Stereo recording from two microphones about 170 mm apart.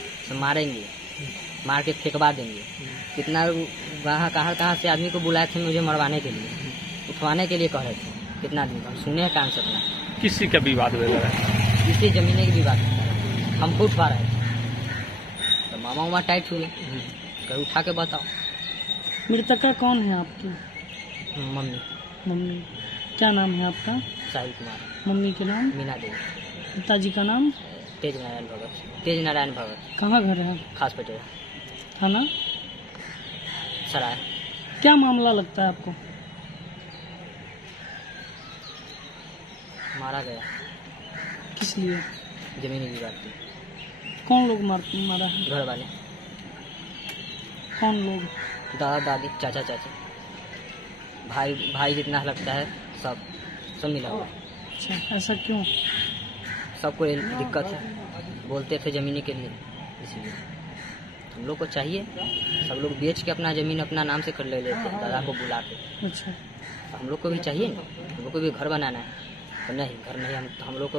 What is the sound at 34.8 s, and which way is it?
Speech, 50° left (ahead or behind).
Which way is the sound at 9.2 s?
25° right (ahead or behind).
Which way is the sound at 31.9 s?
45° left (ahead or behind).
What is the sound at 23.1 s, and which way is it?
Speech, 45° left (ahead or behind).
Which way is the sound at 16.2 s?
30° right (ahead or behind).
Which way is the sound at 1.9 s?
Centre (ahead or behind).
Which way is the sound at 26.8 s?
45° left (ahead or behind).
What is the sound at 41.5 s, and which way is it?
Whispering, 45° left (ahead or behind).